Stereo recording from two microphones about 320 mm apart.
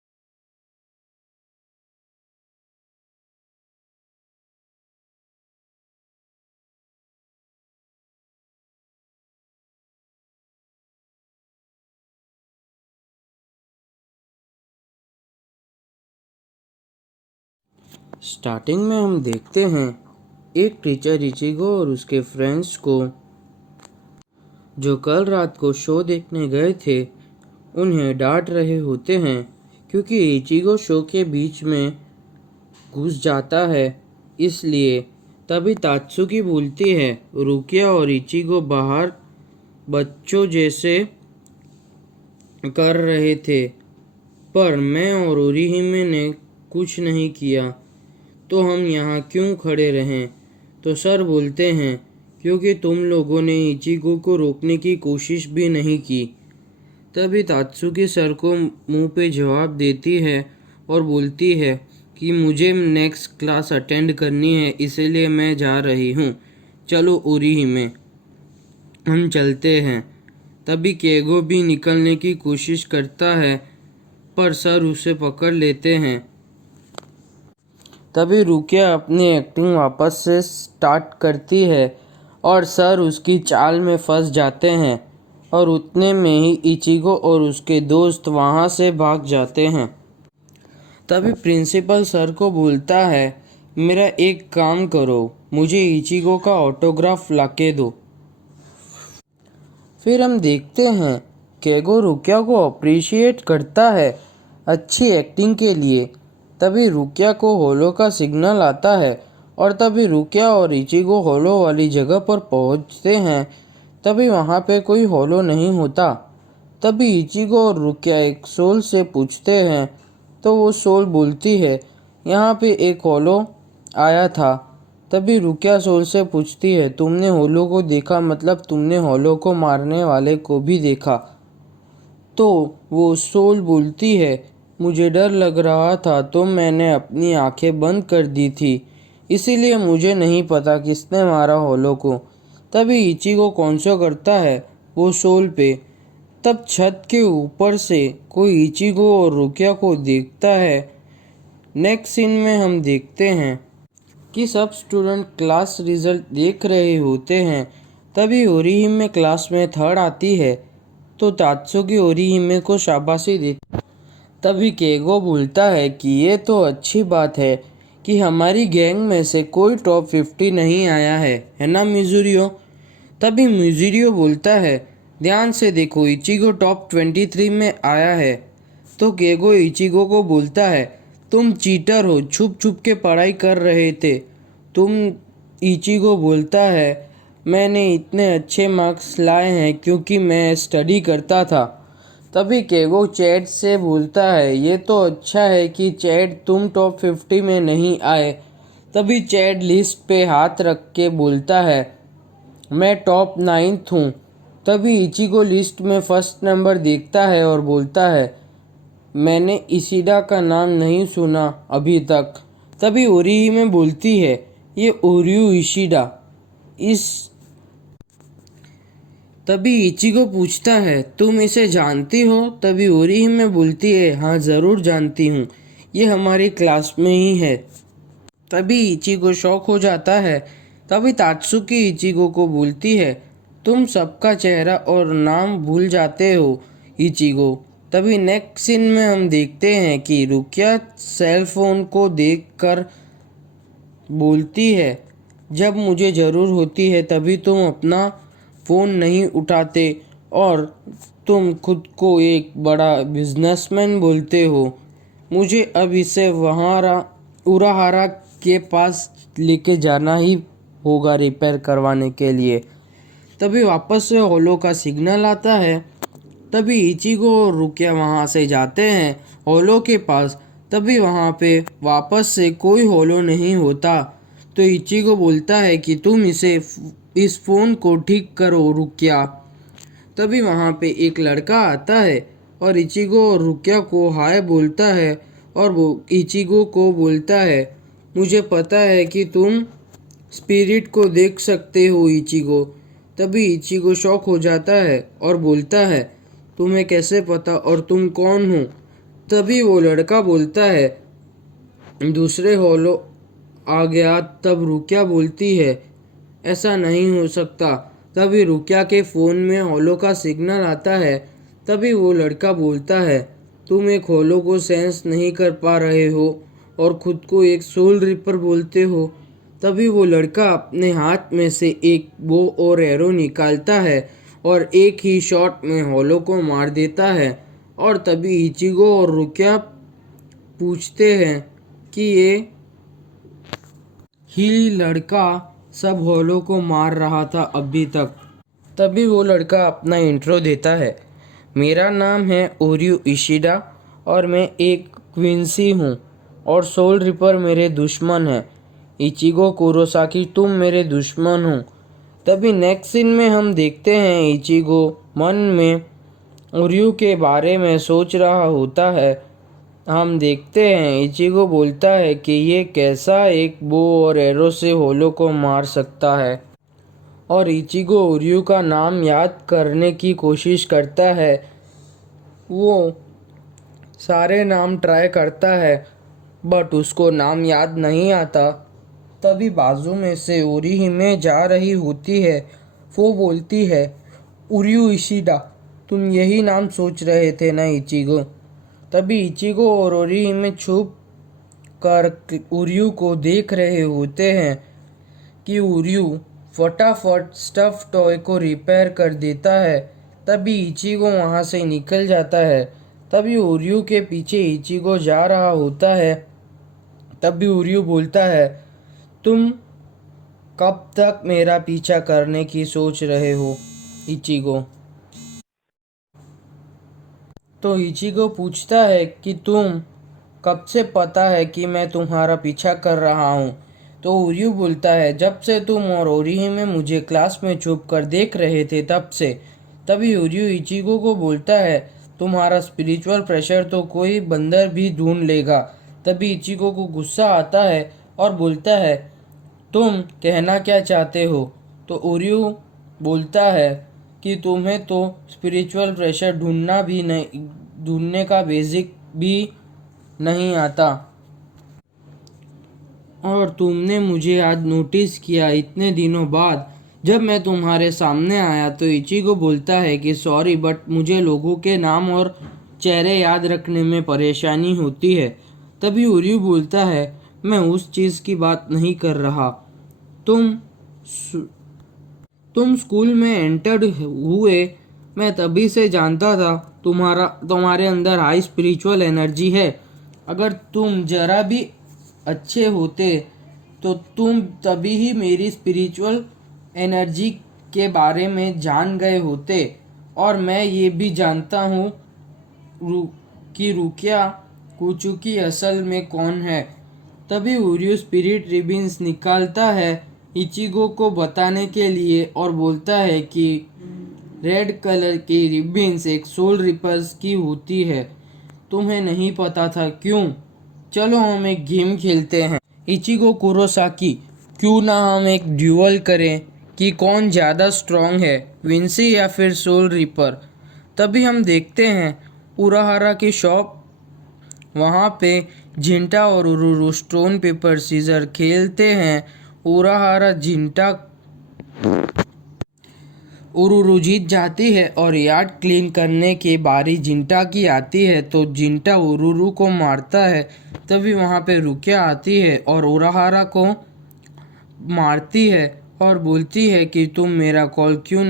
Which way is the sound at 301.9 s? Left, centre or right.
Right.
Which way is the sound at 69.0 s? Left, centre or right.
Right.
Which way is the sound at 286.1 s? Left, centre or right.
Right.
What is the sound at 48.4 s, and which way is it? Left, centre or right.
Speech, right.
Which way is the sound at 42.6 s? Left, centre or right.
Right.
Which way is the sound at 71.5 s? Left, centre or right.
Right.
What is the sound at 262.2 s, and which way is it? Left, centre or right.
Speech, centre.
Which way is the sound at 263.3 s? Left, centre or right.
Right.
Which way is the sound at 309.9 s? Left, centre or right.
Right.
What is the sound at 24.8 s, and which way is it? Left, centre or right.
Speech, centre.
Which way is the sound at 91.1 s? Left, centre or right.
Right.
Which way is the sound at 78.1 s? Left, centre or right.
Centre.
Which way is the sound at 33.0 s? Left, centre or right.
Centre.